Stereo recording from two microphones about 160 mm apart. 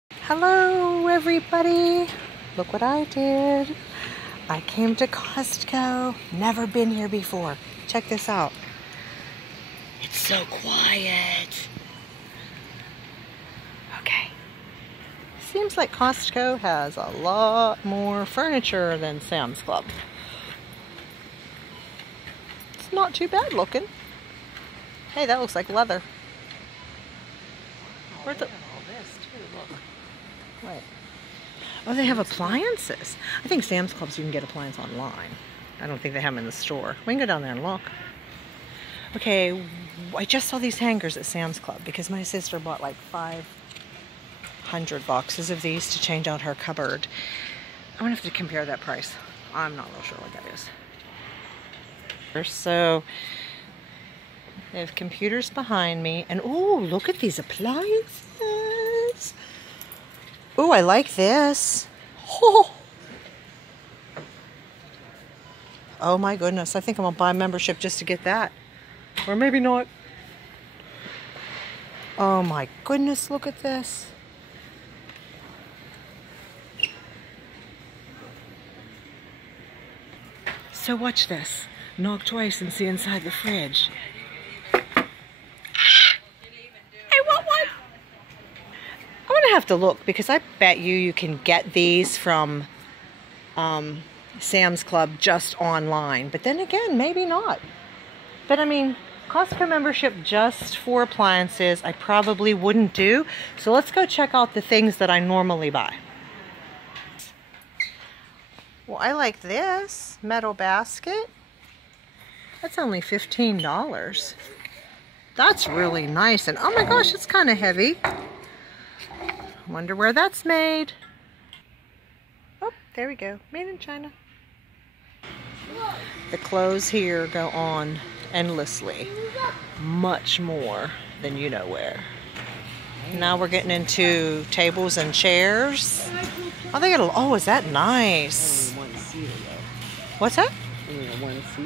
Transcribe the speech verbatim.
Hello everybody, look what I did. I came to Costco, never been here before. Check this out. It's so quiet. Okay. Seems like Costco has a lot more furniture than Sam's Club. It's not too bad looking. Hey, that looks like leather. Oh, Where's the... all this too, look. Wait. Oh, they have appliances. I think Sam's Clubs you can get appliances online. I don't think they have them in the store. We can go down there and look. Okay, I just saw these hangers at Sam's Club because my sister bought like five hundred boxes of these to change out her cupboard. I'm gonna have to compare that price. I'm not real sure what that is. So, they have computers behind me, and oh, look at these appliances. Oh, I like this. Oh. Oh my goodness, I think I'm gonna buy a membership just to get that. Or maybe not. Oh my goodness, look at this. So watch this. Knock twice and see inside the fridge. Have to look because I bet you you can get these from um, Sam's Club just online, but then again maybe not. But I mean, Costco membership just for appliances I probably wouldn't do, so let's go check out the things that I normally buy. Well, I like this metal basket. That's only fifteen dollars. That's really nice, and oh my gosh, it's kind of heavy. Wonder where that's made. Oh, there we go. Made in China. The clothes here go on endlessly. Much more than you know where. Now we're getting into tables and chairs. Oh, they got a, oh, is that nice? Only one seater though. What's that? Only one seater.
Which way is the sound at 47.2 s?
15° left (ahead or behind).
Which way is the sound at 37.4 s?
5° left (ahead or behind).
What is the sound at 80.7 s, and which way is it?
Speech, 15° left (ahead or behind).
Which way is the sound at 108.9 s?
5° left (ahead or behind).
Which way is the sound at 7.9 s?
20° left (ahead or behind).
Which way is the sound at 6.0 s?
5° left (ahead or behind).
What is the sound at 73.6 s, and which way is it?
Speech, 15° left (ahead or behind).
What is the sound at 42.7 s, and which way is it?
Speech, 10° left (ahead or behind).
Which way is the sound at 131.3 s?
5° right (ahead or behind).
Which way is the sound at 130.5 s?
20° right (ahead or behind).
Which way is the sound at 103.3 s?
25° left (ahead or behind).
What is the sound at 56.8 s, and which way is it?
Speech, 25° left (ahead or behind).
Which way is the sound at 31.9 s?
25° left (ahead or behind).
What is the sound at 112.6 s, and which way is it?
Speech, 20° left (ahead or behind).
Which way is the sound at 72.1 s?
Centre (ahead or behind).